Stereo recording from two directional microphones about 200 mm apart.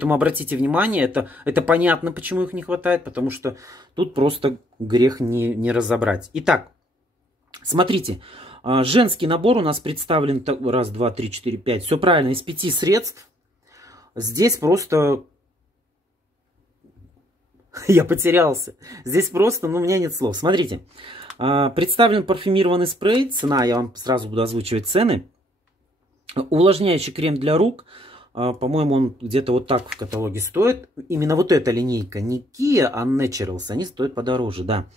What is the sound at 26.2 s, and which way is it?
Speech, 30° right (ahead or behind).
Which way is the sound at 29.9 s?
15° right (ahead or behind).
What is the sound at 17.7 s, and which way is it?
Speech, 15° right (ahead or behind).